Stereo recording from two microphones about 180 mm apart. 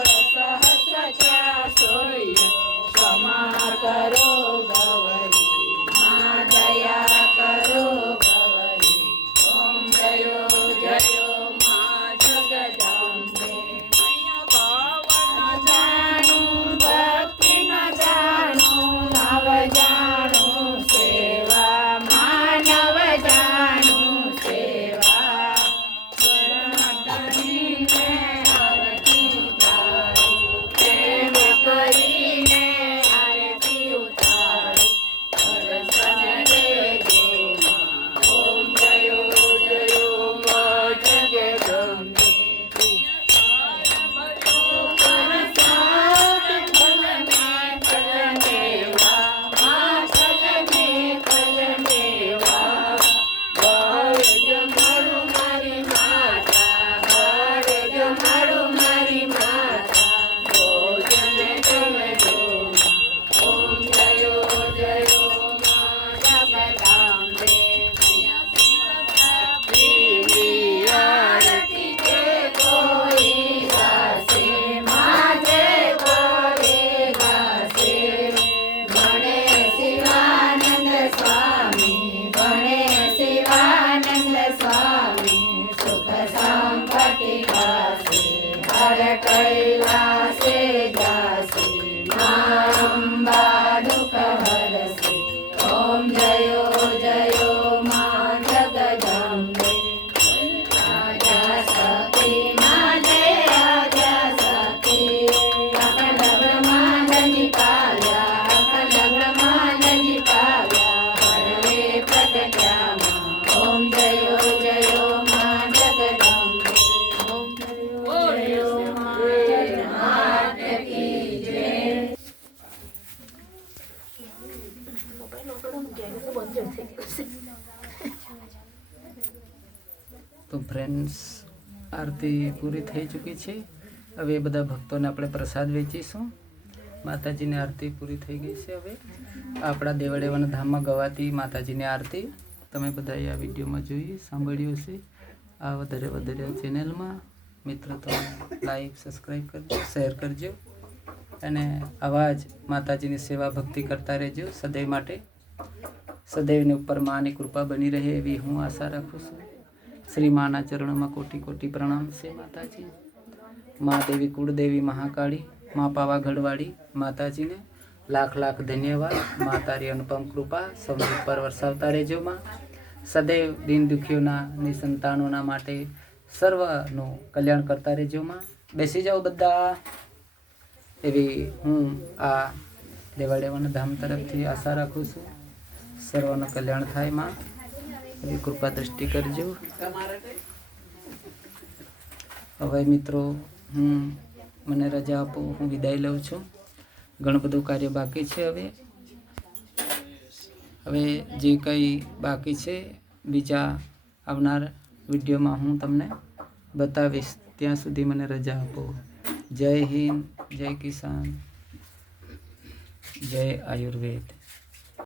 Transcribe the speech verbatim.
सहस्राच्या सोयी क्षमा करो गौरी मां दया करो गौरी ओम जयो जयो मां जगदंबे पावन जाणू भक्ति न जाणू नव जाणू सेवा मानव जाणू सेवा કરીને આરતી ઉતારું પ્રેમ કરીને આરતી ઉતારું દર્શન દેજે ઓમ જયો જયો મા જગદંબે कैलासे जासे मां अम्बा दुख हरसे ओम जयो जयो मां जगदंबे आजा सखी मां जय आजा सखी अखंड ब्रह्मांड पाल्या अखंड ब्रह्मांड पाल्या परवे प्रगट्या मां ओम जयो जयो मां जगदंबे ओम जयो जयो તો ફ્રેન્ડ્સ આરતી પૂરી થઈ ચૂકી છે. હવે એ બધા ભક્તોને આપણે પ્રસાદ વેચીશું. માતાજીની આરતી પૂરી થઈ ગઈ છે. હવે આપણા દેવળેવાના ધામમાં ગવાતી માતાજીની આરતી તમે બધાએ આ વિડીયોમાં જોઈ સાંભળ્યું છે. આ વધારે વધારે ચેનલમાં મિત્રો તો લાઈક સબસ્ક્રાઈબ કરજો, શેર કરજો અને આવા જ માતાજીની સેવા ભક્તિ કરતા રહેજો સદૈવ માટે. સદૈવની ઉપર માની કૃપા બની રહે એવી હું આશા રાખું છું. શ્રી માના ચરણોમાં કોટી કોટી પ્રણામ છે. માતાજી મા દેવી કુળદેવી મહાકાળી મા પાવાગઢવાળી માતાજીને લાખ લાખ ધન્યવાદ. મા તારી અનુપમ કૃપા સૌની ઉપર વરસાવતા રહેજો. માં સદૈવ દિન દુખીઓના નિસંતાનોના માટે સર્વનું કલ્યાણ કરતા રહેજો. માં બેસી જાઓ બધા એવી હું આ દેવાળેવાના ધામ તરફથી આશા રાખું છું. સર્વનું કલ્યાણ થાય. માં એવી કૃપા દ્રષ્ટિ કરજો. હવે મિત્રો હું મને રજા આપો, હું વિદાય લઉં છું. ઘણું બધું કાર્ય બાકી છે. હવે હવે જે કંઈ બાકી છે બીજા આવનાર વિડીયોમાં હું તમને બતાવીશ. ત્યાં સુધી મને રજા આપો. જય હિન્દ, જય કિસાન, જય આયુર્વેદ.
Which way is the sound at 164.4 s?
Centre (ahead or behind).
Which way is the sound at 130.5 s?
5° left (ahead or behind).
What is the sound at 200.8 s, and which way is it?
Speech, centre (ahead or behind).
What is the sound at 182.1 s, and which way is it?
Speech, 5° left (ahead or behind).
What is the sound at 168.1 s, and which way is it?
Speech, 5° right (ahead or behind).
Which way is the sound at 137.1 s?
5° right (ahead or behind).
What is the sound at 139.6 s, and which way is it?
Speech, 5° right (ahead or behind).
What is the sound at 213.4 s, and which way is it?
Speech, 10° right (ahead or behind).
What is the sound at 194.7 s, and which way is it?
Speech, 5° left (ahead or behind).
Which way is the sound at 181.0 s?
10° left (ahead or behind).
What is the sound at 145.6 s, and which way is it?
Speech, centre (ahead or behind).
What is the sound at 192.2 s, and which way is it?
Speech, centre (ahead or behind).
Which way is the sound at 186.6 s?
10° left (ahead or behind).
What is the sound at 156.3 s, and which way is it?
Speech, centre (ahead or behind).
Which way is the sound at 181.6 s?
20° left (ahead or behind).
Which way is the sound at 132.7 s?
5° right (ahead or behind).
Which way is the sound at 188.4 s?
5° left (ahead or behind).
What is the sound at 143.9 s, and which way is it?
Speech, centre (ahead or behind).